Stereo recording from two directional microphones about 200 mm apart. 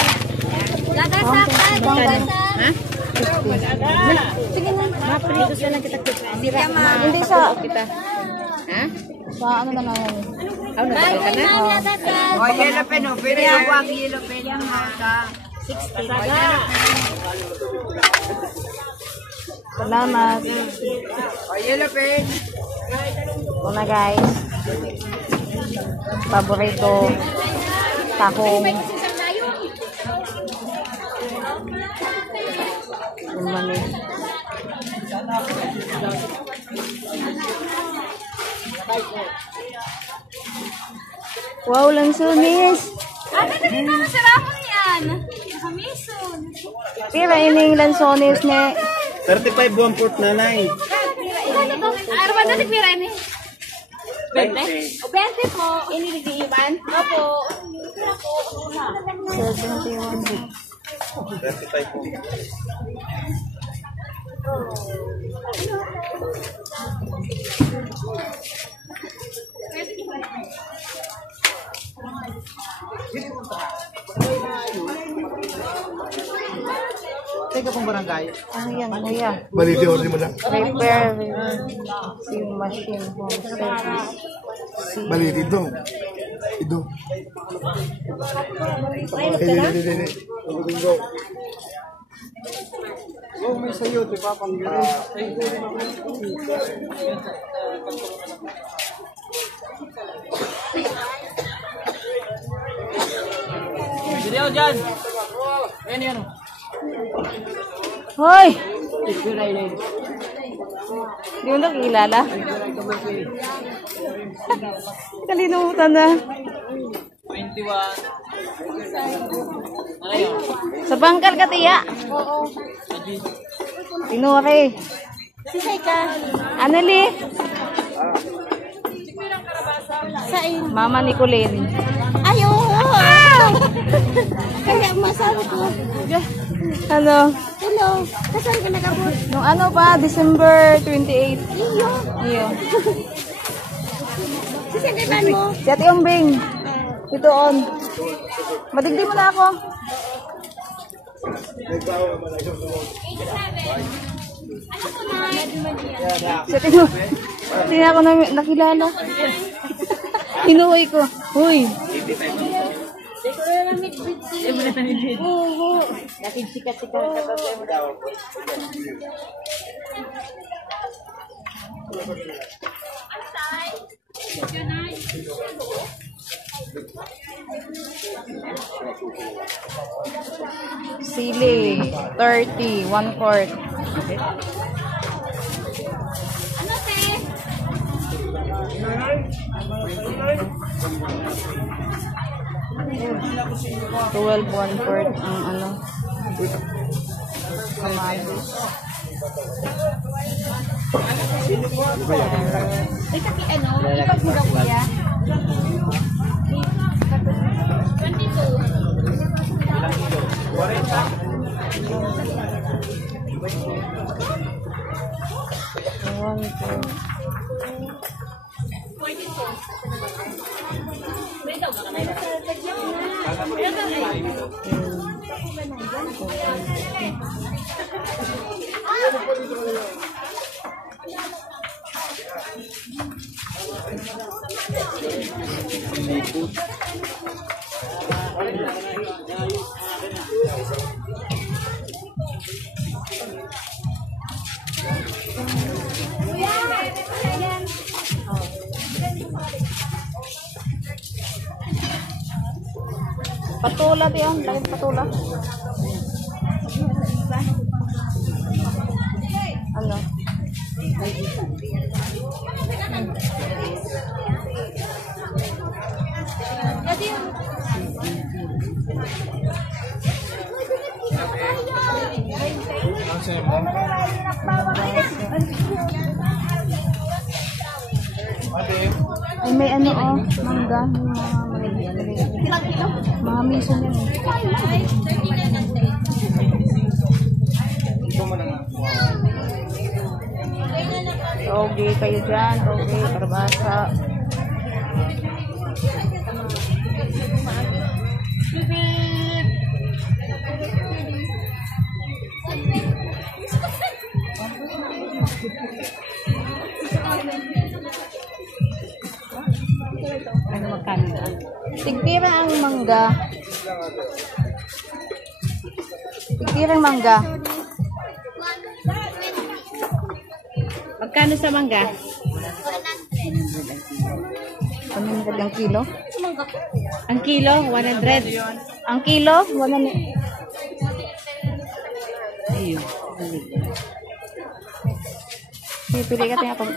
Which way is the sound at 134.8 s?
20° left (ahead or behind).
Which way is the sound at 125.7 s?
Centre (ahead or behind).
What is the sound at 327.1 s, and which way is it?
A woman's voice, 40° right (ahead or behind).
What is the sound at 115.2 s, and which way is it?
A woman's voice, 5° left (ahead or behind).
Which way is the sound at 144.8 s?
50° left (ahead or behind).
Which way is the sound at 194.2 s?
5° right (ahead or behind).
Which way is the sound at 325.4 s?
Centre (ahead or behind).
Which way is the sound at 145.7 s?
15° left (ahead or behind).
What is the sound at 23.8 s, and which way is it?
Speech, 5° right (ahead or behind).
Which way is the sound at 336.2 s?
Centre (ahead or behind).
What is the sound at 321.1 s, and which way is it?
A woman's voice, 40° right (ahead or behind).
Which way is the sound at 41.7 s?
5° left (ahead or behind).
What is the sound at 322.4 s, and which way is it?
Music, 5° right (ahead or behind).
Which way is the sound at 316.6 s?
15° right (ahead or behind).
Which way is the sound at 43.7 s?
5° left (ahead or behind).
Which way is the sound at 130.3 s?
5° left (ahead or behind).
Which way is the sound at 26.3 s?
5° right (ahead or behind).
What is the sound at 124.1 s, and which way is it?
A woman's voice, 10° left (ahead or behind).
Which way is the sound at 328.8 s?
5° left (ahead or behind).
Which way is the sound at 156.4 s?
10° right (ahead or behind).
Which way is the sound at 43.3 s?
15° left (ahead or behind).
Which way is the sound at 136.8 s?
Centre (ahead or behind).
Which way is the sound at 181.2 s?
10° right (ahead or behind).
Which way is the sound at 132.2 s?
5° left (ahead or behind).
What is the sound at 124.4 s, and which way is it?
A woman's voice, centre (ahead or behind).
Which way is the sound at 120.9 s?
Centre (ahead or behind).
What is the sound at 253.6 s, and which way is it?
Speech, 30° right (ahead or behind).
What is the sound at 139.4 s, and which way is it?
Speech, 15° right (ahead or behind).